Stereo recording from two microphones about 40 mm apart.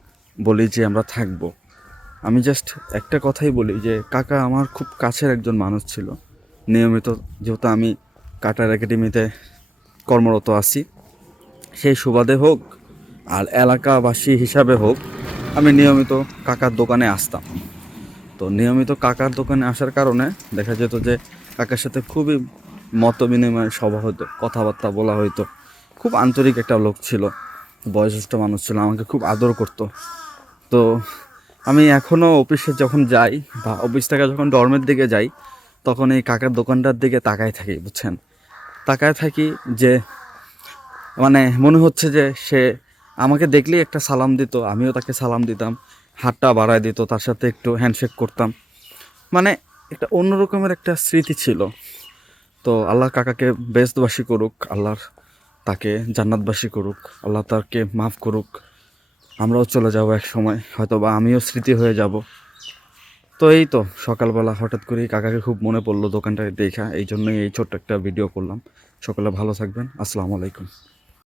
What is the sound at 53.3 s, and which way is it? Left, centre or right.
Speech, right.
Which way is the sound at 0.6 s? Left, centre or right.
Centre.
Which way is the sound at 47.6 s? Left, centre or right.
Centre.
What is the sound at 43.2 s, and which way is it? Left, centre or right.
Speech, right.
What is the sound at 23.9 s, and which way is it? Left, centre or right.
Speech, centre.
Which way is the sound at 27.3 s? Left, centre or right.
Centre.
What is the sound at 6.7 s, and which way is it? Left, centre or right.
Speech, centre.